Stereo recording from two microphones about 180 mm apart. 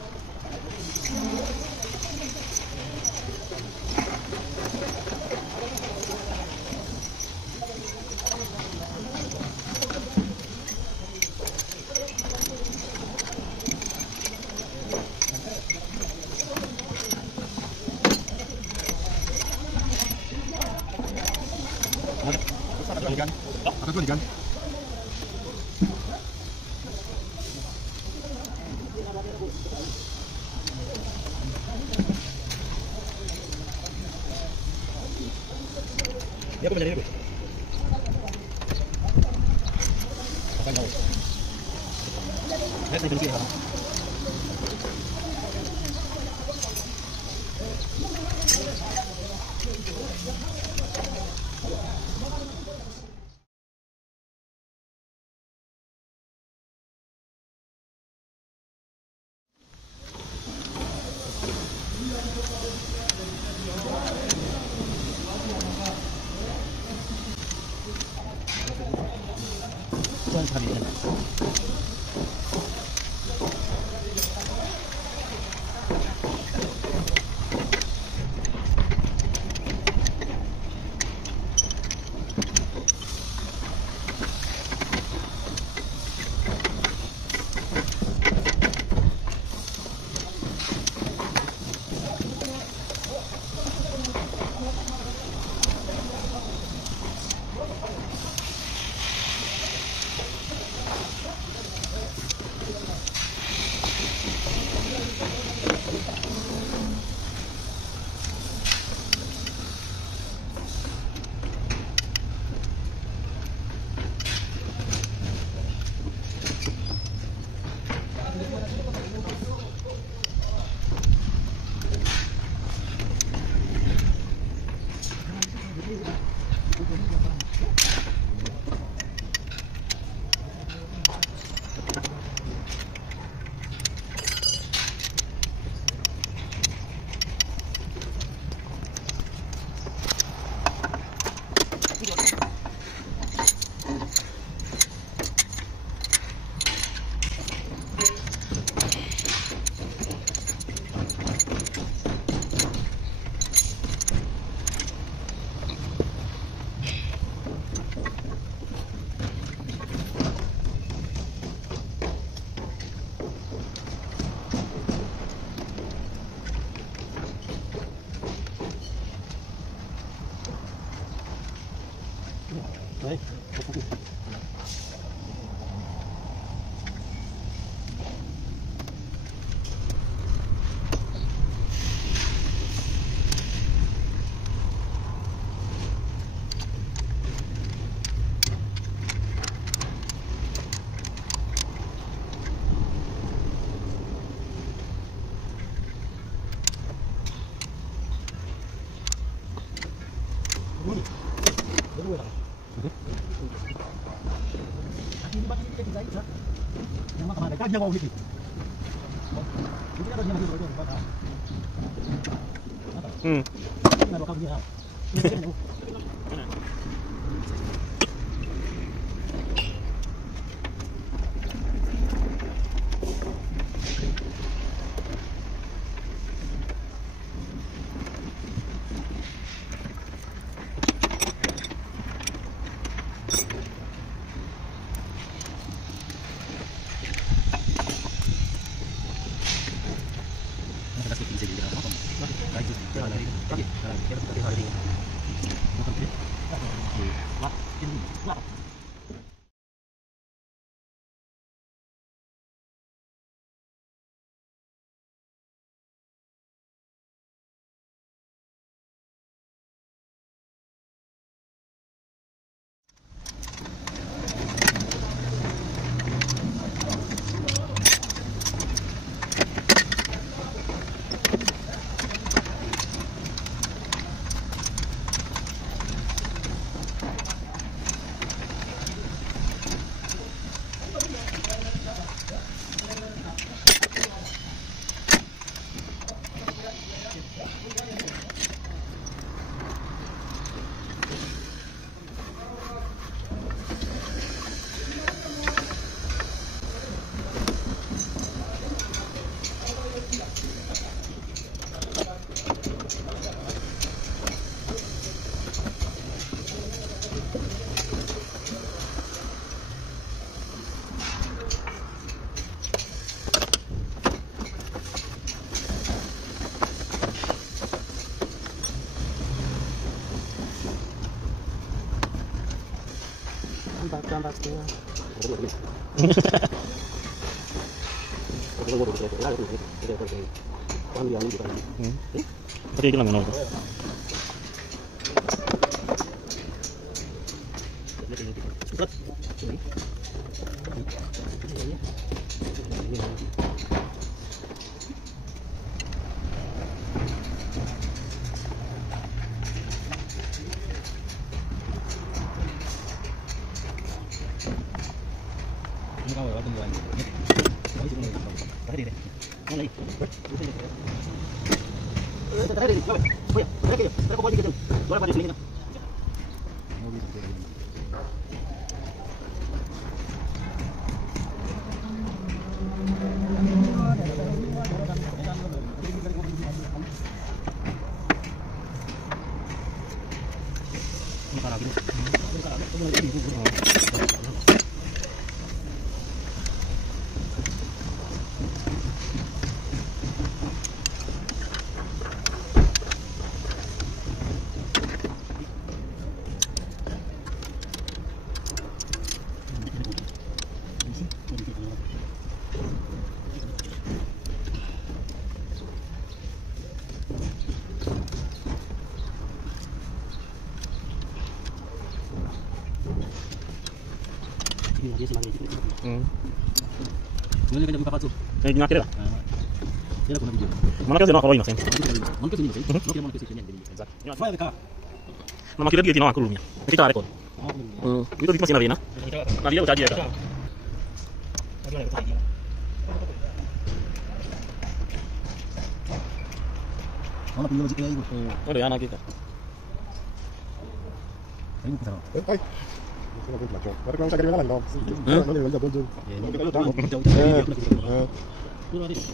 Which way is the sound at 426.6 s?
25° right (ahead or behind).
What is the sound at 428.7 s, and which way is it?
Speech, 5° right (ahead or behind).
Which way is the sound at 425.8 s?
Centre (ahead or behind).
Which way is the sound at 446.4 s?
10° left (ahead or behind).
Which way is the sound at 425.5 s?
10° right (ahead or behind).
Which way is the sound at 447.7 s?
20° left (ahead or behind).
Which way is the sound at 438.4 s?
10° left (ahead or behind).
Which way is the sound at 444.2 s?
25° left (ahead or behind).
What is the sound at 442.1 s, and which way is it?
Speech, 55° left (ahead or behind).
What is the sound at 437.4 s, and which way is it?
Speech, 25° left (ahead or behind).